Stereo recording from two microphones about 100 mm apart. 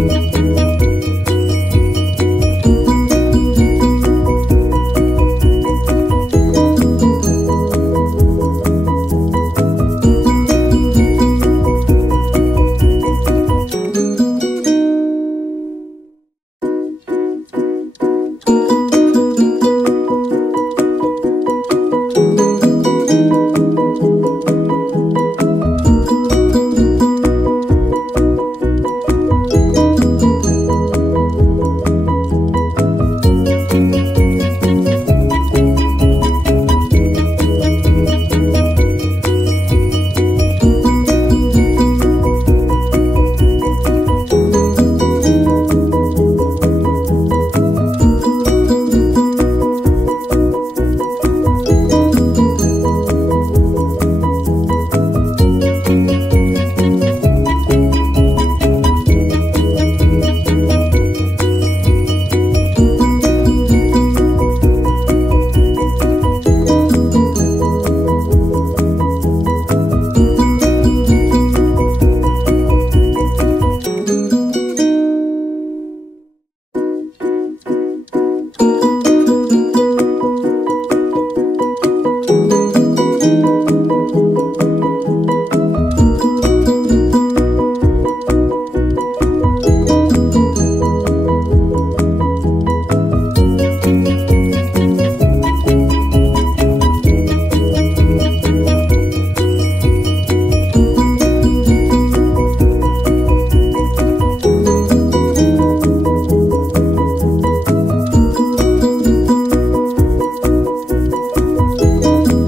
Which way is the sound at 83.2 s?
Centre (ahead or behind).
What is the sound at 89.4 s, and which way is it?
Music, centre (ahead or behind).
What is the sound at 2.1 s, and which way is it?
Music, centre (ahead or behind).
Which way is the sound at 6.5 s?
Centre (ahead or behind).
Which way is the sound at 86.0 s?
5° left (ahead or behind).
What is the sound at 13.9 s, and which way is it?
Music, 5° left (ahead or behind).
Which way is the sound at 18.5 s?
5° left (ahead or behind).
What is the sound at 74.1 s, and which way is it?
Music, 5° left (ahead or behind).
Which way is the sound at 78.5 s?
5° left (ahead or behind).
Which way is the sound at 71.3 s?
Centre (ahead or behind).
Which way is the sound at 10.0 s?
Centre (ahead or behind).